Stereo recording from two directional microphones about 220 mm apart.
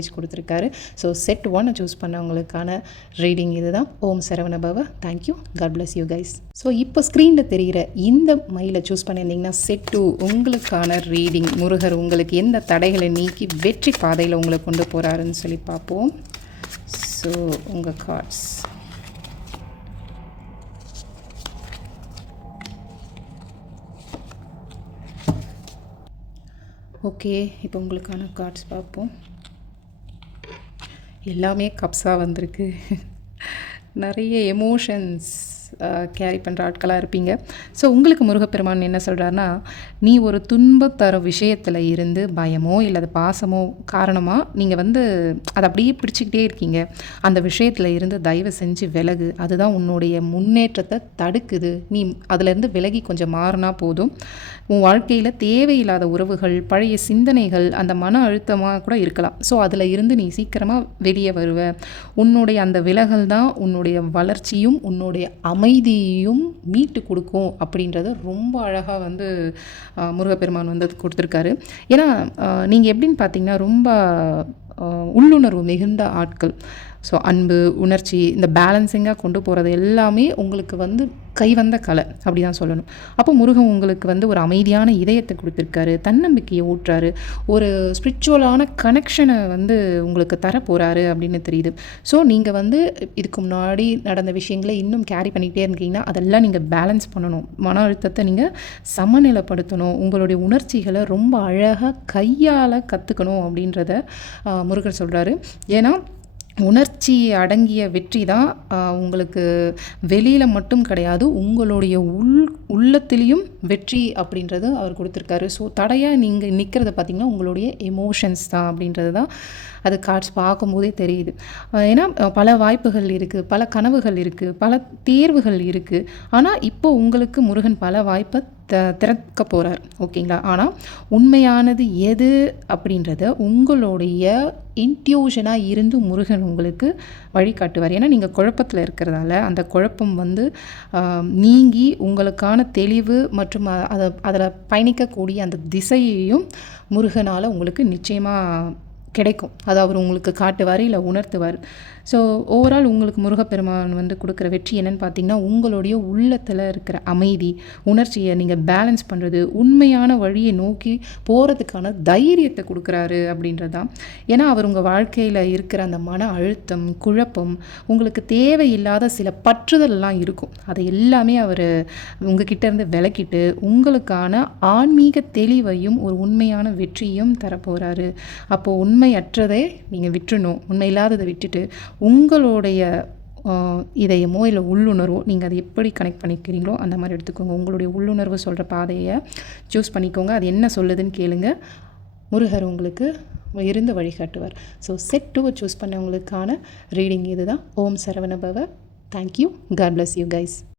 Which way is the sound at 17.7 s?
40° left (ahead or behind).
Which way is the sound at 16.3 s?
20° left (ahead or behind).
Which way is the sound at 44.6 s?
50° left (ahead or behind).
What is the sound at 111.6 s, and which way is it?
A woman's voice, 40° left (ahead or behind).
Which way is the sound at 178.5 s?
45° left (ahead or behind).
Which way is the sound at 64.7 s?
30° left (ahead or behind).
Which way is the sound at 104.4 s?
35° left (ahead or behind).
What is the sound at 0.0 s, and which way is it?
Speech, 35° left (ahead or behind).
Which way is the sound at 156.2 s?
35° left (ahead or behind).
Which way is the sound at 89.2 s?
45° left (ahead or behind).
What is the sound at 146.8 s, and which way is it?
A woman's voice, 30° left (ahead or behind).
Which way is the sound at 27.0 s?
40° left (ahead or behind).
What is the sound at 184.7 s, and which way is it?
A woman's voice, 50° left (ahead or behind).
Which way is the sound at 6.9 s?
30° left (ahead or behind).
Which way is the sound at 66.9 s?
30° left (ahead or behind).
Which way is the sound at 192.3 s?
30° left (ahead or behind).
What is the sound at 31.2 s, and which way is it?
A woman's voice, 40° left (ahead or behind).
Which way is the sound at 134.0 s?
40° left (ahead or behind).